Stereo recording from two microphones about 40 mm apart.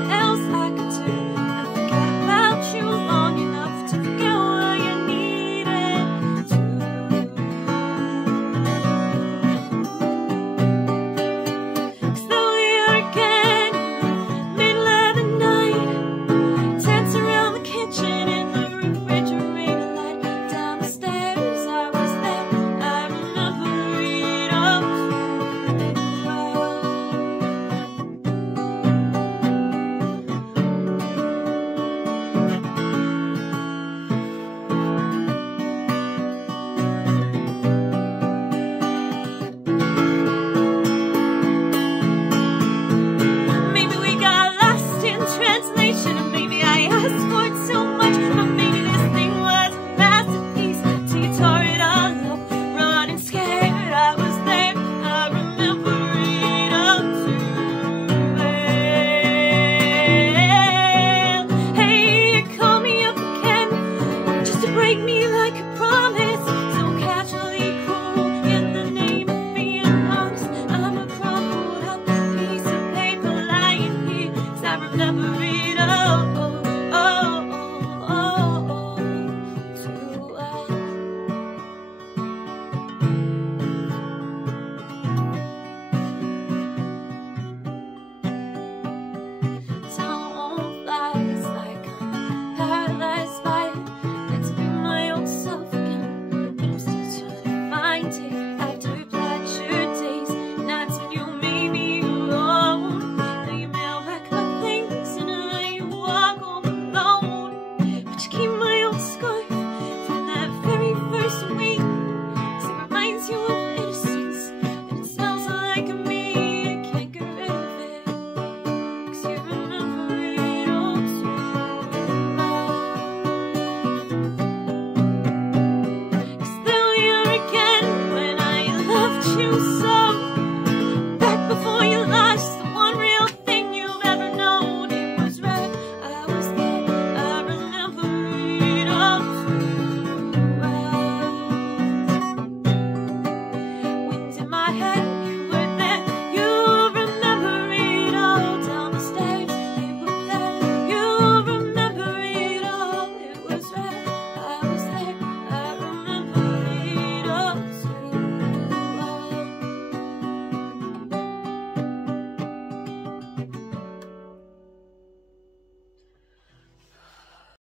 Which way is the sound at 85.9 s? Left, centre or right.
Right.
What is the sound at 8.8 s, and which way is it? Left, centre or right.
Music, right.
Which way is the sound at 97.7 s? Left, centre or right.
Left.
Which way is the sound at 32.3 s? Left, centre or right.
Right.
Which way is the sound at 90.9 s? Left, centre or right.
Left.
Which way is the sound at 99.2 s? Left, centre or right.
Left.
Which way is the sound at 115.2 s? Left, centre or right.
Centre.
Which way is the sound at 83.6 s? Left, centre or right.
Right.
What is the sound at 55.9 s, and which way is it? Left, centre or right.
Music, left.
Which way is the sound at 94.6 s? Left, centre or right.
Left.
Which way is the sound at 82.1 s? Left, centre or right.
Right.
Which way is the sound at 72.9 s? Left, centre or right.
Left.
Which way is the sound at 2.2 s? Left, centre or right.
Left.